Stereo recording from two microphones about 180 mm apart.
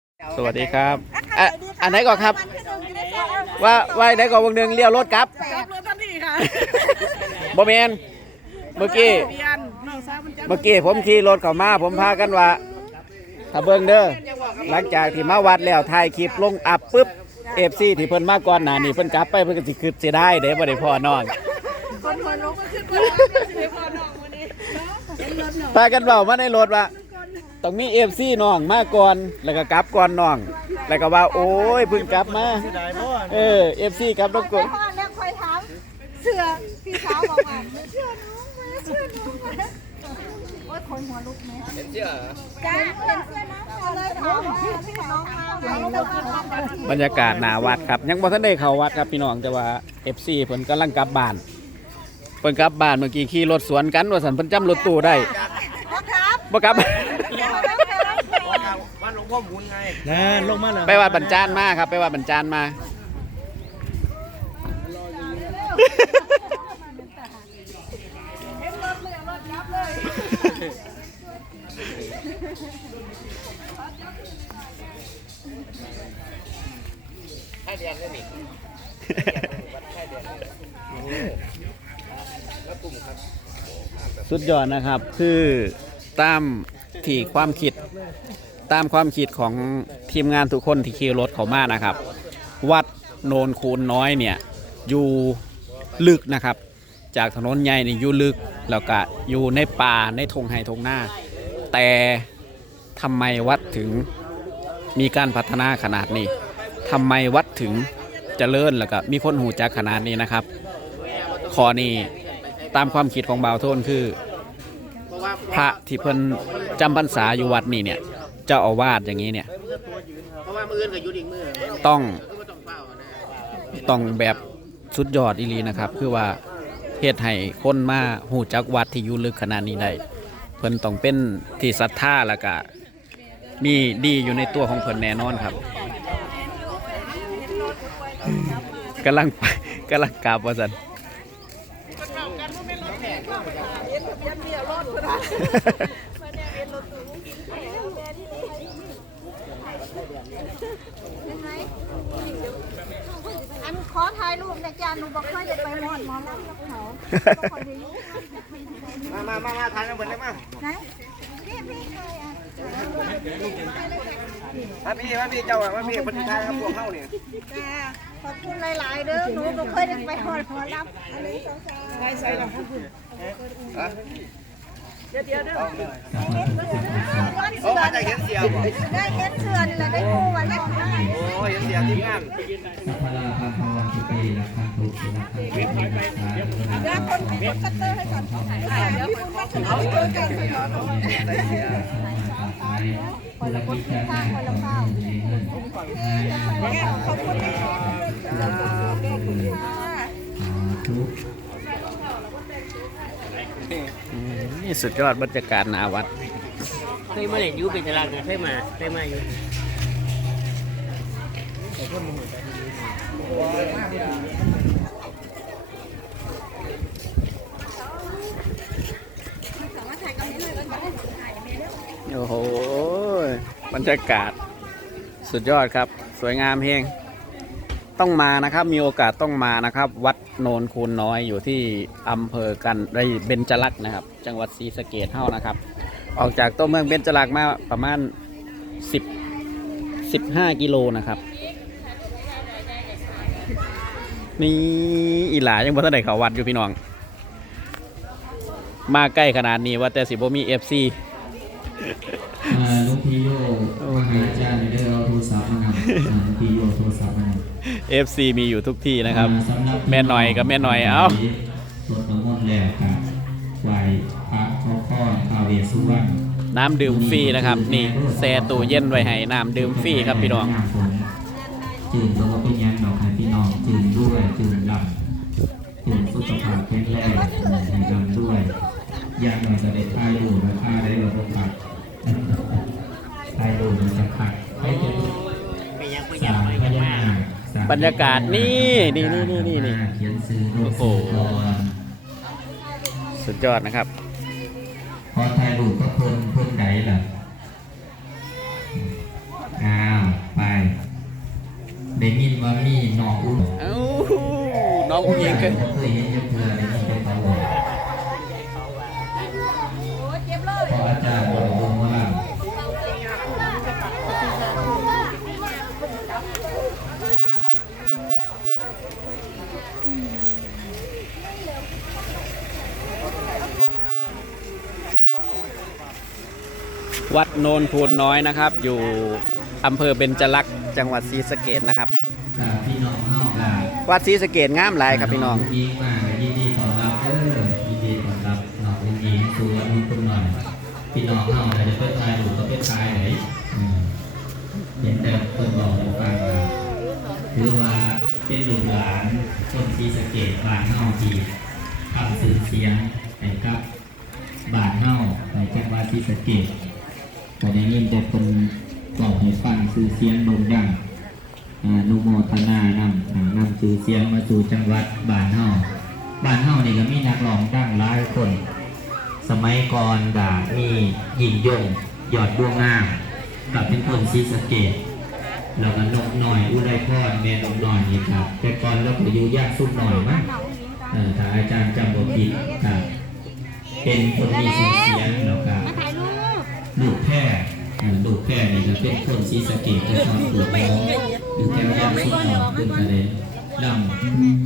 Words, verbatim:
สวัสดีครับอ่ะอันไหนก่อนครับว่าว่าไหนก่อนวงหนึ่งเลี้ยวรถครับรถทันทีค่ะโมเมนเมื่อกี้เมื่อกี้ผมขี่รถเข้ามาผมพากันว่าถ้าเบิ่งเด้อหลังจากที่มาวัดแล้วถ่ายคลิปลงอัพปุ๊บเอฟซีที่เพิ่นมาก่อนหน้านี้เพิ่นกลับไปเพิ่นก็สิคิดเสียดายเด้บ่ได้พ่อน้องคนคนลงก็คือคนได้พ่อน้องวันนี้พากันเว้ามาในรถว่าต้องมี เอฟ ซี น้องมาก่อนแล้วก็กลับก่อนน้องแล้วก็ว่าโอ้ยเพิ่งกลับมาเออ เอฟ ซี กลับรถก่อนแล้วค่อยถามเสื้อพี่สาวบอกว่าเสื้อน้องมาเสื้อน้องมาโอ้ยคนหัวลุกมั้ยเป็นเสื้อจ้าเป็นเสื้อน้องเลยถามว่าพี่น้องมาบรรยากาศหน้าวัดครับยังบ่ทันได้เข้าวัดครับพี่น้องแต่ว่า เอฟ ซี เพิ่นกำลังกลับบ้านเพิ่นกลับบ้านเมื่อกี้ขี่รถสวนกันว่าซั่นเพิ่นจำรถตู้ได้บ่กลับบ้านหลวงพ่อหมุนไงนะลงมาเลยไปวัดบรรจานมาครับไปวัดบรรจานมาให้เรียนได้นี่สุดยอดนะครับคือตามที่ความคิดตามความคิดของทีมงานทุกคนที่ขี่รถเขามานะครับวัดโนนคูนน้อยเนี่ยอยู่ลึกนะครับจากถนนใหญ่นี่อยู่ลึกแล้วก็อยู่ในป่าในทงไฮทงหน้าแต่ทำไมวัดถึงมีการพัฒนาขนาดนี้ทำไมวัดถึงเจริญแล้วก็มีคนหูจักขนาดนี้นะครับข้อนี้ตามความคิดของบ่าวโทนคือพระที่เพิ่นจำพรรษาอยู่วัดนี่เนี่ยเจ้าอาวาสอย่างนี้เนี่ยต้องต้องแบบสุดยอดอีหลีนะครับคือว่าเฮ็ดให้คนมาหูจักวัดที่อยู่ลึกขนาดนี้ได้เพิ่นต้องเป็นที่ศรัทธาแล้วก็มีดีอยู่ในตัวของเพิ่นแน่นอนครับกำลังกำลังกราบว่าซั่นอันขอถ่ายรูปนะจ๊ะหนูบอกว่าจะไปหมอนหมอลำกับเขามามามามาถ่ายน้ำเพิ่นได้มาไหนพี่พี่ใครอ่ะมาพี่มาพี่เจ้าอ่ะมาพี่เพิ่นถ่ายกับพวกเฮานี่จ้าขอบคุณหลายๆเด้อหนูบอกว่าจะไปหมอนหมอลำอันนี้สาวๆใส่ใส่หรอครับคุณฮะเดี๋ยวเดี๋ยวเดี๋ยวโอ้มาจากเห็นเสียงได้เห็นเสือนี่แหละได้คู่ไว้ก่อนโอ้เห็นเสียงทีมงานเดี๋ยวคนกดคัตเตอร์ให้ก่อนเดี๋ยวพี่บุญมาเอาเจอกันคนละคนละคนข้างคนละข้างขอบคุณที่ชมนี่สุดยอดบรรยากาศหน้าวัดเคยมาเล่นยูเป็นตลาดเคยมาเคยมาอยู่ โอ้โหบรรยากาศสุดยอดครับสวยงามเฮงต้องมานะครับมีโอกาสต้องมานะครับวัดโนนคูนน้อยอยู่ที่อำเภอกันไรเบญจลักษณ์นะครับจังหวัดศรีสะเกษเฮานะครับออกจากตัวเมืองเบญจลักษณ์มาประมาณสิบ สิบห้ากิโลนะครับนี่อีหลายังบ่ทันได้เข้าวัดอยู่พี่น้องมาใกล้ขนาดนี้ว่าแต่สิบ่มี เอฟ ซีลูกพี่โยมหาอาจารย์ได้เอาโทรศัพท์มานำลูกพี่โยโทรศัพท์มานำ เอฟ ซี มีอยู่ทุกที่นะครับแม่หน่อยกับแม่หน่อยเอ้าสวดน้ำมนต์แล้วครับไหว้พระขอพรท้าวเวสสุวรรณน้ำดื่มฟรีนะครับนี่แช่ตู้เย็นไว้ให้น้ำดื่มฟรีครับพี่น้องจืดแล้วก็เป็นยันดอกไม้พี่น้องจืดด้วยจืดดำจืดสุขภาพแข็งแรงให้ดำด้วยยางหน่อยจะได้ค่ายดูและค่าได้เราต้องผักค่ายดูมันจะผักให้เป็นสามพญาบรรยากาศนี่นี่นี่นี่นี่นี่โอ้โหสุดยอดนะครับพอถ่ายรูปก็เพิ่มเพิ่มไหนล่ะอ้าวไปได้ยินว่ามีน้องอุ้มเอ้าน้องอุ้มยังเคยเห็นยังเพื่อได้ยินเป็นตลอดพออาจารย์บอกวงว่าวัดโนนคูนน้อยนะครับอยู่อำเภอเบญจลักษณ์จังหวัดศรีสะเกษนะครับวัดศรีสะเกษงามหลายครับพี่น้องยิงมายินดีต้อนรับเออยินดีต้อนรับน้องอุ้งอิงสู่วัดโนนคูนน้อยพี่น้องเฮาแต่จะเป็นชายหรือก็เป็นชายไหนเห็นแต่คนบอกให้ฟังคือว่าเป็นลูกหลานคนศรีสะเกษบ้านเฮาที่ทำสื่อเสียงให้กับบ้านเฮาในจังหวัดศรีสะเกษแต่ในนี้แต่คนบอกให้ฟังสื่อเสียงโด่งดังนุโมทนานำนำสื่อเสียงมาสู่จังหวัดบ้านเฮาบ้านเฮานี่ก็มีนักร้องดังหลายคนสมัยก่อนก็มียิ่งยงยอดบัวงามกับเป็นคนศรีสะเกษแล้วก็นกหน่อยอุไรพรแม่นกหน่อยนี่ครับแต่ก่อนเราก็อยู่ย่างซุ่มหน่อยมั้งถ้าอาจารย์จำบ่ผิดครับเป็นคนมีชื่อเสียงแล้วก็ลูกแพร่ลูกแพร่นี่จะเป็นคนศรีสะเกษที่ชอบปลูกหอมอยู่แถวย่างซุ่มหน่อยขึ้นกระเด็นดำ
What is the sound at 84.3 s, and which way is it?
A man's voice, 35° left (ahead or behind).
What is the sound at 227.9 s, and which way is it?
Speech, 15° left (ahead or behind).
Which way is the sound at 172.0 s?
35° right (ahead or behind).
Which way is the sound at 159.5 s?
Centre (ahead or behind).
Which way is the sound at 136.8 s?
Centre (ahead or behind).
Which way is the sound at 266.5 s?
Centre (ahead or behind).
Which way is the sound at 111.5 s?
5° right (ahead or behind).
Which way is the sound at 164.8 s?
10° left (ahead or behind).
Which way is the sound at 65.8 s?
Centre (ahead or behind).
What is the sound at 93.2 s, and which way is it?
A man's voice, 5° right (ahead or behind).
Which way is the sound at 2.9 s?
30° left (ahead or behind).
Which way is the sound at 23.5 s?
40° right (ahead or behind).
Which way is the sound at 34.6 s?
20° right (ahead or behind).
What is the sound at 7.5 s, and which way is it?
A man's voice, 10° left (ahead or behind).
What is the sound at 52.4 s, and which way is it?
Speech, 5° left (ahead or behind).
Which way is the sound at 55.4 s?
20° left (ahead or behind).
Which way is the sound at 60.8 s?
Centre (ahead or behind).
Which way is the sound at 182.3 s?
45° right (ahead or behind).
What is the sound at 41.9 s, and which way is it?
Speech, 60° left (ahead or behind).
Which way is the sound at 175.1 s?
50° right (ahead or behind).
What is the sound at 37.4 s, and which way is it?
Speech, 10° left (ahead or behind).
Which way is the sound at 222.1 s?
20° left (ahead or behind).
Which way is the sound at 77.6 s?
40° left (ahead or behind).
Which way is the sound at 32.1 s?
25° left (ahead or behind).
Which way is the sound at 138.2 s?
5° left (ahead or behind).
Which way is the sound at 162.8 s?
50° right (ahead or behind).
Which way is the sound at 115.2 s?
Centre (ahead or behind).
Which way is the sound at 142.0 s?
Centre (ahead or behind).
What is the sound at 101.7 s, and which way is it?
A man's voice, 5° right (ahead or behind).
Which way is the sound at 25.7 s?
25° left (ahead or behind).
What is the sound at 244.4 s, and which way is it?
Speech, 20° left (ahead or behind).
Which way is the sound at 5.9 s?
5° right (ahead or behind).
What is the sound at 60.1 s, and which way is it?
Speech, 65° left (ahead or behind).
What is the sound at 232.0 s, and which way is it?
Speech, 20° left (ahead or behind).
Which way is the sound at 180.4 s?
55° right (ahead or behind).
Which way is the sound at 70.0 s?
Centre (ahead or behind).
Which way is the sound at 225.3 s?
20° left (ahead or behind).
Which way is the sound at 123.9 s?
10° right (ahead or behind).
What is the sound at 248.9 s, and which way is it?
Speech, 5° left (ahead or behind).